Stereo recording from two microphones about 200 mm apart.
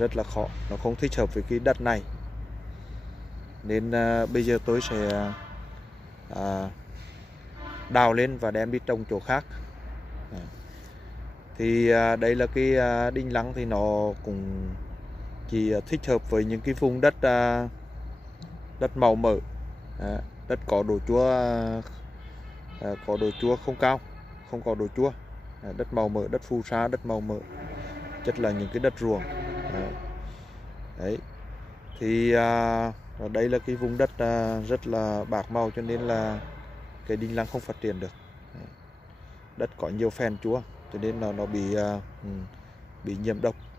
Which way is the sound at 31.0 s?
Centre (ahead or behind).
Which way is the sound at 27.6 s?
55° right (ahead or behind).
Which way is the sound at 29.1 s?
55° right (ahead or behind).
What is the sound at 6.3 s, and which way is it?
Speech, centre (ahead or behind).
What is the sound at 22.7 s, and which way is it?
Speech, centre (ahead or behind).